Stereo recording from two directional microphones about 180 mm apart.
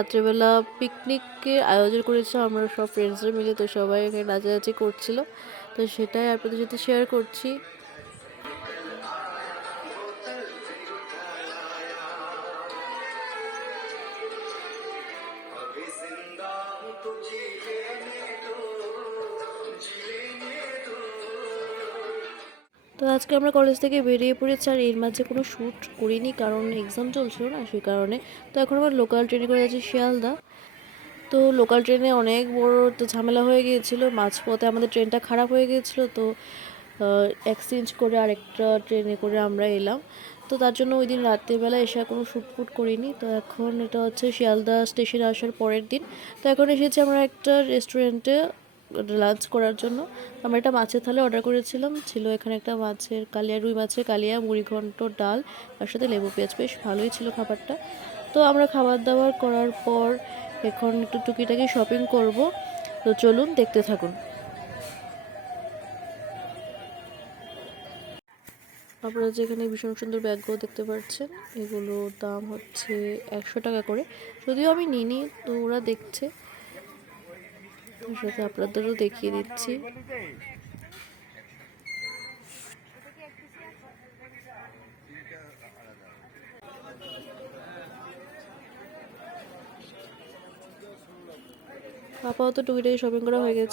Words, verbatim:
রাত্রেবেলা পিকনিকের আয়োজন করেছে আমরা সব ফ্রেন্ডসরা মিলে, তো সবাই এখানে নাচানাচি করছিল, তো সেটাই আপনাদের সাথে শেয়ার করছি। তো আজকে আমরা কলেজ থেকে বেরিয়ে পড়েছি, আর এর মাঝে কোনো শ্যুট করিনি কারণ এক্সাম চলছিল না সেই কারণে। তো এখন আমরা লোকাল ট্রেনে করে যাচ্ছি শিয়ালদা। তো লোকাল ট্রেনে অনেক বড় ঝামেলা হয়ে গিয়েছিলো, মাঝপথে আমাদের ট্রেনটা খারাপ হয়ে গিয়েছিলো, তো এক্সচেঞ্জ করে আরেকটা ট্রেনে করে আমরা এলাম। তো তার জন্য ওই দিন রাত্রিবেলা এসে কোনো শ্যুট ফুট করিনি। তো এখন এটা হচ্ছে শিয়ালদা স্টেশনে আসার পরের দিন। তো এখন এসেছি আমরা একটা রেস্টুরেন্টে লাঞ্চ করার জন্য। আমরা একটা মাছের থালি অর্ডার করেছিলাম, ছিল এখানে একটা মাছের কালিয়া, রুই মাছের কালিয়া, মুড়িঘণ্ট, ডাল, তার সাথে লেবু পেঁয়াজ, বেশ ভালোই ছিল খাবারটা। তো আমরা খাবার দাবার করার পর এখন একটু টুকিটাকি শপিং করব, তো চলুন দেখতে থাকুন। আপনারা যেখানে ভীষণ সুন্দর ব্যাগগুলো দেখতে পাচ্ছেন, এগুলোর দাম হচ্ছে একশো টাকা করে, যদিও আমি নিইনি, তো ওরা দেখছে, তার সাথে আপনাদেরও দেখিয়ে দিচ্ছি। আপাতত টুকিটাকি শপিং করা হয়ে গেছে।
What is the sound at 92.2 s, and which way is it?
Speech, 35° right (ahead or behind).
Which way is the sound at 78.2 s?
45° right (ahead or behind).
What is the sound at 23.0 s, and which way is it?
A woman's voice, 40° right (ahead or behind).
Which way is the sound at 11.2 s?
20° left (ahead or behind).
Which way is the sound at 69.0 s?
30° right (ahead or behind).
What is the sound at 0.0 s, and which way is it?
Speech, 45° right (ahead or behind).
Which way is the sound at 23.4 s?
40° right (ahead or behind).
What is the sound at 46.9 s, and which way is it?
A woman's voice, 45° right (ahead or behind).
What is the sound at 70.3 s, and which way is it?
Speech, 25° right (ahead or behind).